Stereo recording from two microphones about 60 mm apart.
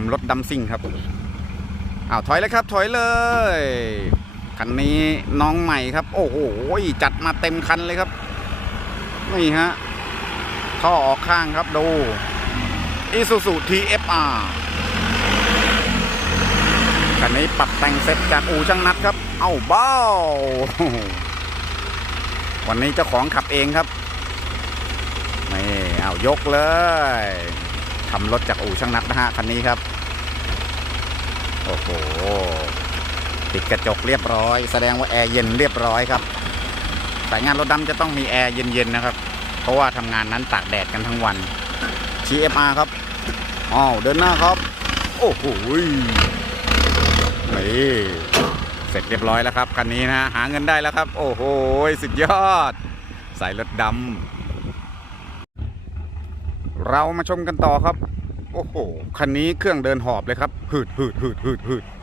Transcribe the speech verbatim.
รถดำซิ่งครับอ้าวถอยเลยครับถอยเลยคันนี้น้องใหม่ครับโอ้โหจัดมาเต็มคันเลยครับนี่ฮะท่อออกข้างครับดู Isuzu ที เอฟ อาร์ คันนี้ปรับแต่งเสร็จจากอู่ช่างนัดครับเอ้าเบ้าวันนี้เจ้าของขับเองครับนี่เอายกเลยทำรถจากอู่ช่างนัดนะฮะคันนี้ครับโอ้โหติดกระจกเรียบร้อยแสดงว่าแอร์เย็นเรียบร้อยครับสายงานรถดำจะต้องมีแอร์เย็นๆนะครับเพราะว่าทำงานนั้นตากแดดกันทั้งวัน ที เอฟ อาร์ ครับอ้าวเดินหน้าครับโอ้โหนี่เสร็จเรียบร้อยแล้วครับคันนี้นะหาเงินได้แล้วครับโอ้โหสุดยอดสายรถดำเรามาชมกันต่อครับโอ้โหคันนี้เครื่องเดินหอบเลยครับหืดหืดหืดหืดหืด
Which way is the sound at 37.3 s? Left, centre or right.
Left.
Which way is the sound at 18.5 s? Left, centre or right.
Left.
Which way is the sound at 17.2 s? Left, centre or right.
Left.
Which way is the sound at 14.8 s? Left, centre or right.
Centre.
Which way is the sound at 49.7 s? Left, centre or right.
Centre.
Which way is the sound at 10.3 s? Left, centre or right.
Left.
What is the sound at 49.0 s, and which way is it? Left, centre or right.
Speech, left.